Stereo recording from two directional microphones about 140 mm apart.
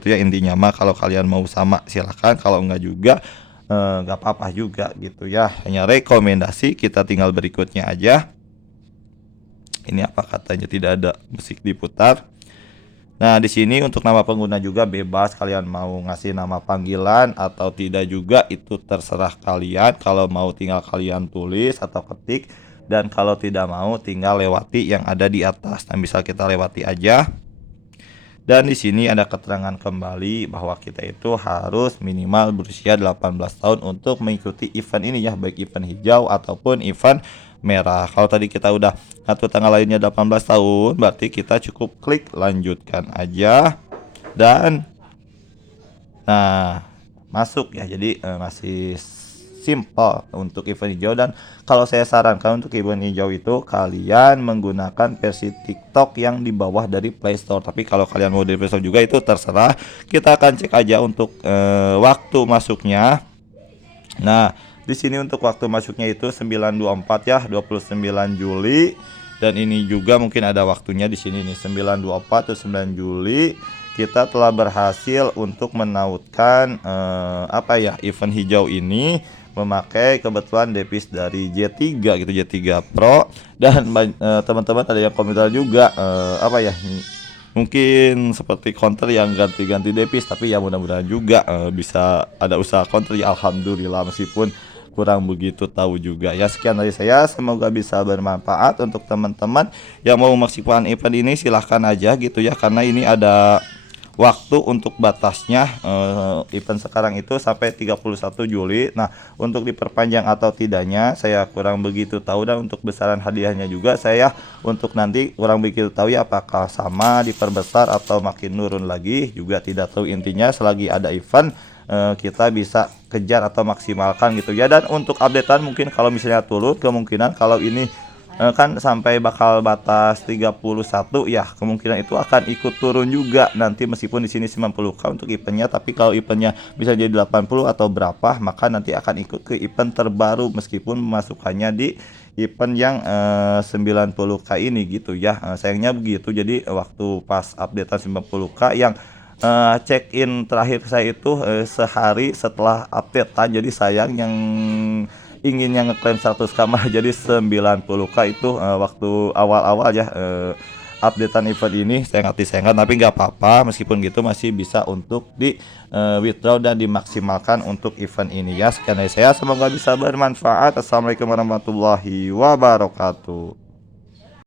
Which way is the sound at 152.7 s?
20° left (ahead or behind).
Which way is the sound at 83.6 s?
40° left (ahead or behind).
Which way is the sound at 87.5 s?
70° left (ahead or behind).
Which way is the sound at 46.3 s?
50° left (ahead or behind).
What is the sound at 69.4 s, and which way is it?
Speech, 50° left (ahead or behind).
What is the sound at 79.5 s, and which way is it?
Speech, 20° left (ahead or behind).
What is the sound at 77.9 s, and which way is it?
Speech, 50° left (ahead or behind).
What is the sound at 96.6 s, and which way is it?
Speech, 30° left (ahead or behind).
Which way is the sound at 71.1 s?
35° left (ahead or behind).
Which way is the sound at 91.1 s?
60° left (ahead or behind).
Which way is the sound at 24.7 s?
90° left.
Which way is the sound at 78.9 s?
35° left (ahead or behind).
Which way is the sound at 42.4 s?
40° left (ahead or behind).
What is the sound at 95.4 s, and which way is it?
Speech, 55° left (ahead or behind).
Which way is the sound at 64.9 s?
25° left (ahead or behind).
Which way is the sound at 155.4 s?
25° left (ahead or behind).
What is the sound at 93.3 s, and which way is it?
A man's voice, 30° left (ahead or behind).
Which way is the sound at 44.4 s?
50° left (ahead or behind).